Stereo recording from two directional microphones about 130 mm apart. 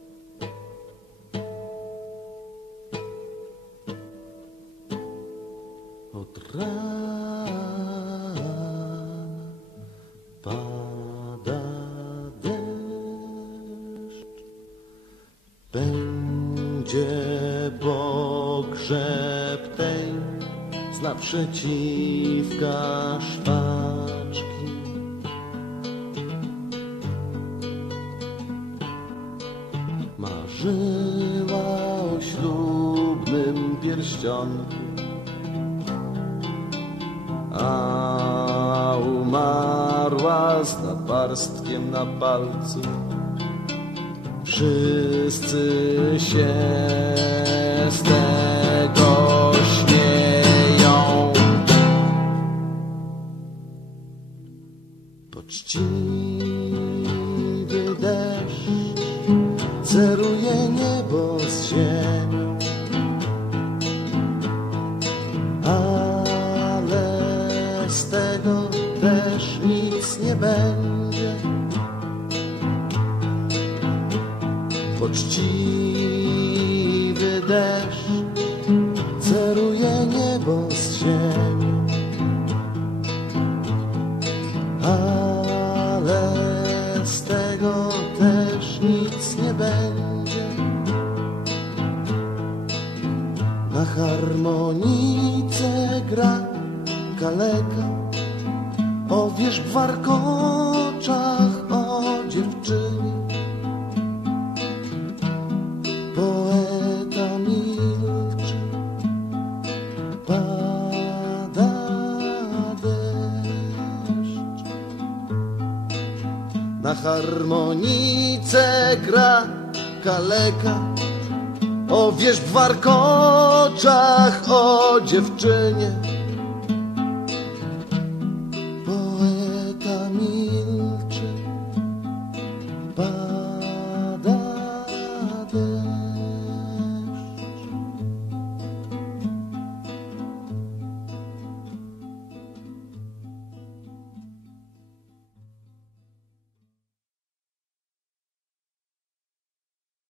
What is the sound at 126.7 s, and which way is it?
Music, 45° left (ahead or behind).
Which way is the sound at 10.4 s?
40° left (ahead or behind).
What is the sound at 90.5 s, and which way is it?
Music, 45° left (ahead or behind).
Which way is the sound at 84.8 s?
40° left (ahead or behind).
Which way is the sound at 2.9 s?
40° left (ahead or behind).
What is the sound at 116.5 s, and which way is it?
Music, 35° left (ahead or behind).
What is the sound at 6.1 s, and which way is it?
Mantra, 40° left (ahead or behind).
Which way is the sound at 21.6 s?
35° left (ahead or behind).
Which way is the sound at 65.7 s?
40° left (ahead or behind).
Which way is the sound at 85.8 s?
35° left (ahead or behind).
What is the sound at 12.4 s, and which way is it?
Music, 45° left (ahead or behind).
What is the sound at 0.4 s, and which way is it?
Music, 45° left (ahead or behind).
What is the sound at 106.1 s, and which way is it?
Music, 35° left (ahead or behind).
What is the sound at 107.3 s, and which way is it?
Music, 35° left (ahead or behind).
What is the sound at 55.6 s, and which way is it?
Music, 35° left (ahead or behind).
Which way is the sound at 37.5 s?
35° left (ahead or behind).